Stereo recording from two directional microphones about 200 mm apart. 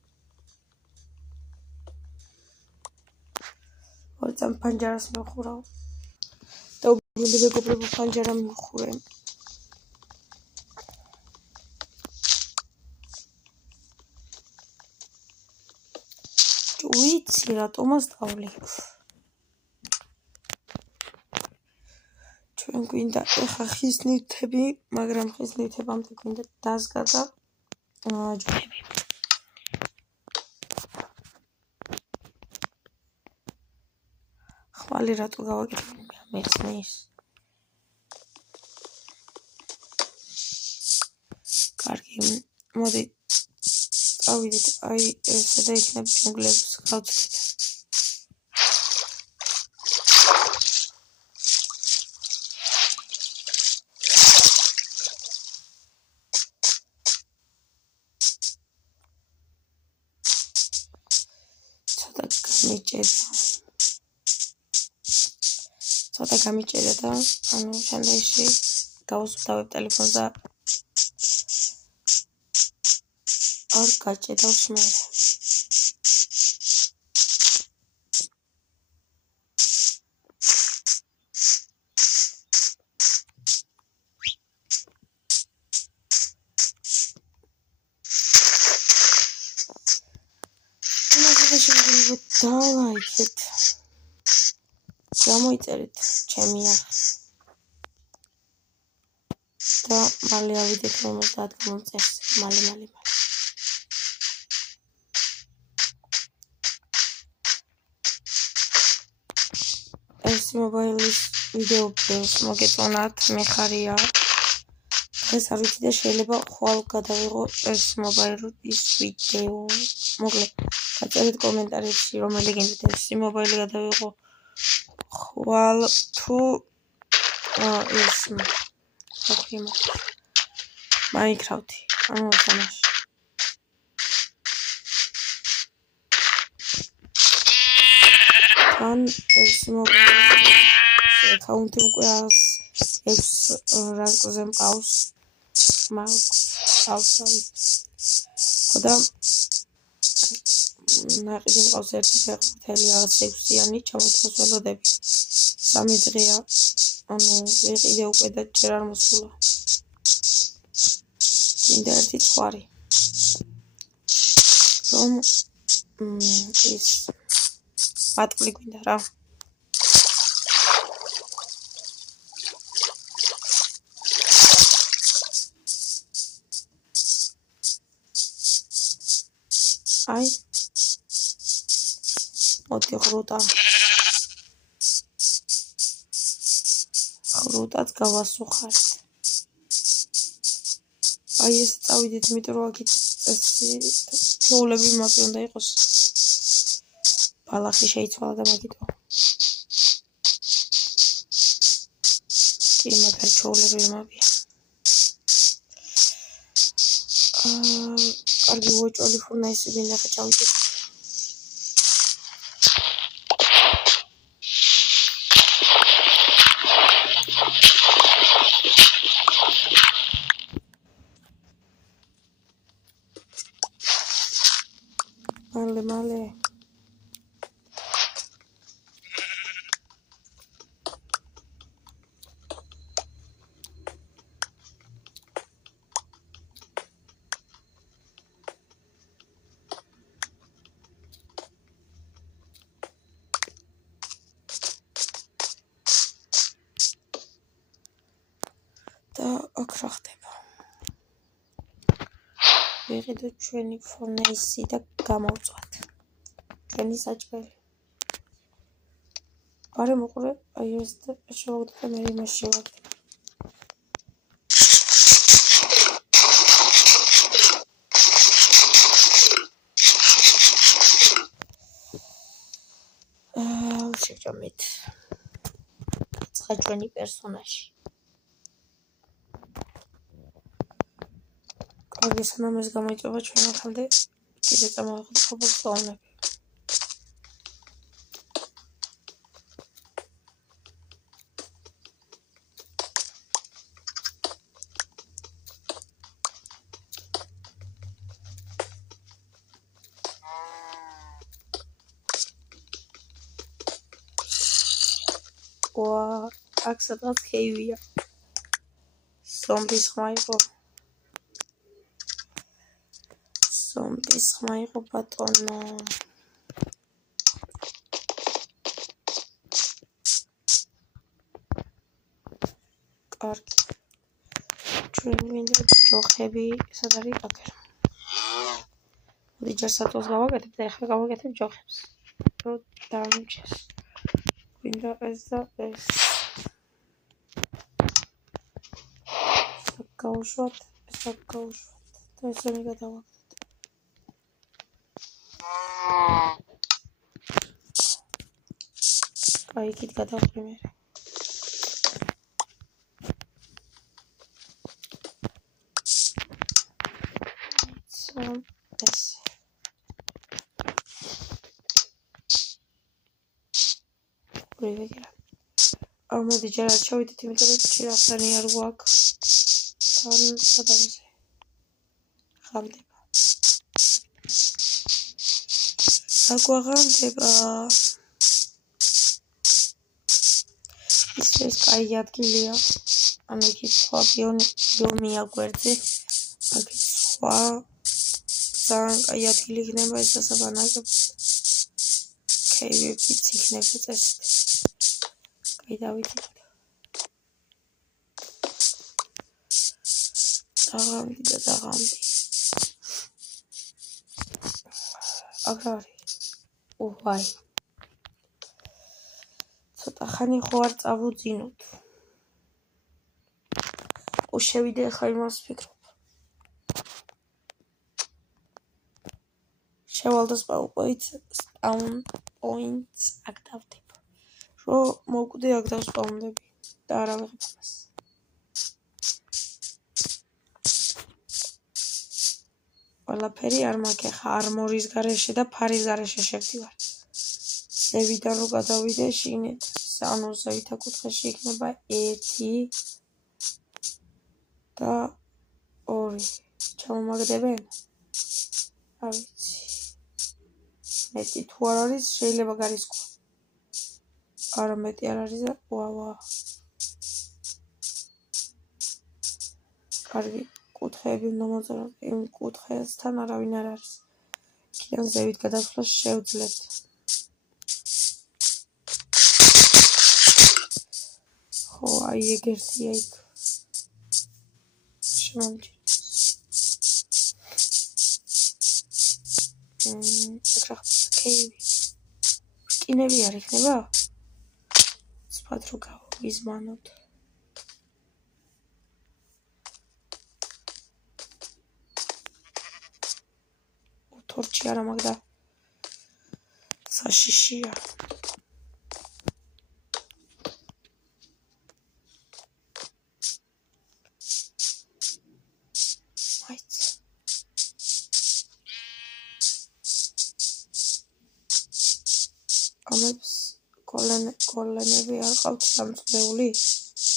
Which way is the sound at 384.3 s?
25° left (ahead or behind).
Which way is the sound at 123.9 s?
Centre (ahead or behind).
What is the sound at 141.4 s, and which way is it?
Speech, 25° right (ahead or behind).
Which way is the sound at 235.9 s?
50° left (ahead or behind).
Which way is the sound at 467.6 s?
55° left (ahead or behind).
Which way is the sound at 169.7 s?
55° left (ahead or behind).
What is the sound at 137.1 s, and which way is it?
Bleat, 45° left (ahead or behind).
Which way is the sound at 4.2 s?
10° left (ahead or behind).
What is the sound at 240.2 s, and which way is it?
Computer keyboard, 50° left (ahead or behind).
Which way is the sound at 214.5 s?
40° left (ahead or behind).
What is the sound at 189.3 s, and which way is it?
Music, 55° left (ahead or behind).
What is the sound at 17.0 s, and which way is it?
Speech, 15° right (ahead or behind).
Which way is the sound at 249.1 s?
10° right (ahead or behind).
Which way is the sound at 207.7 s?
15° right (ahead or behind).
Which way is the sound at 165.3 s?
50° left (ahead or behind).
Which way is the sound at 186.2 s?
55° left (ahead or behind).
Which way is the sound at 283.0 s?
Centre (ahead or behind).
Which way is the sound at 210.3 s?
50° left (ahead or behind).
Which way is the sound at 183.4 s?
55° left (ahead or behind).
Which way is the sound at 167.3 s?
50° left (ahead or behind).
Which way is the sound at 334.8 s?
15° left (ahead or behind).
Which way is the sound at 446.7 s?
10° right (ahead or behind).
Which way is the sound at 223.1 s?
50° left (ahead or behind).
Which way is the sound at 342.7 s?
15° left (ahead or behind).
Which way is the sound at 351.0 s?
60° left (ahead or behind).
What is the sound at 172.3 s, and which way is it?
Trickle, 55° left (ahead or behind).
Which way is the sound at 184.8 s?
55° left (ahead or behind).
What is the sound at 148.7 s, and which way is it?
Speech, 5° right (ahead or behind).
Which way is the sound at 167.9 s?
Centre (ahead or behind).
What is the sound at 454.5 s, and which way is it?
Speech, 10° right (ahead or behind).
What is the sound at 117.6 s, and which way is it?
Music, 5° right (ahead or behind).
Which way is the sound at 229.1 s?
55° left (ahead or behind).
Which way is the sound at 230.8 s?
50° left (ahead or behind).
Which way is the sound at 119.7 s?
45° left (ahead or behind).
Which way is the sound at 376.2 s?
15° left (ahead or behind).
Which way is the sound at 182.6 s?
10° right (ahead or behind).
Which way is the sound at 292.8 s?
50° left (ahead or behind).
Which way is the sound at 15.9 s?
50° left (ahead or behind).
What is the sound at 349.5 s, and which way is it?
Speech, 5° right (ahead or behind).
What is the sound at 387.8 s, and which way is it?
Music, 50° left (ahead or behind).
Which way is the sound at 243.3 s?
50° left (ahead or behind).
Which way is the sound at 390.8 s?
50° left (ahead or behind).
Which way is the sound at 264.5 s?
55° left (ahead or behind).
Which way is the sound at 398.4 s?
60° left (ahead or behind).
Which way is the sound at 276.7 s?
Centre (ahead or behind).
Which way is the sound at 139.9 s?
45° left (ahead or behind).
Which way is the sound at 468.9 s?
50° left (ahead or behind).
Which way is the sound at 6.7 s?
5° right (ahead or behind).